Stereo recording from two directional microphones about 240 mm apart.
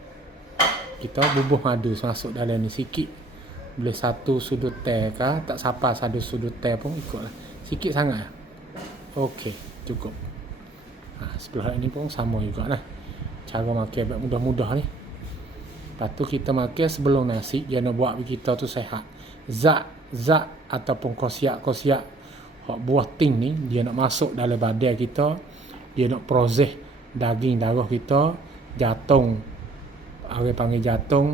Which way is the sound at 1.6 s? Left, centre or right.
Centre.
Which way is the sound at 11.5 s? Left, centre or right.
Right.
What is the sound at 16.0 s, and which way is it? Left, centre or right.
Speech, right.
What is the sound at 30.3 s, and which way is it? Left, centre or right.
Speech, right.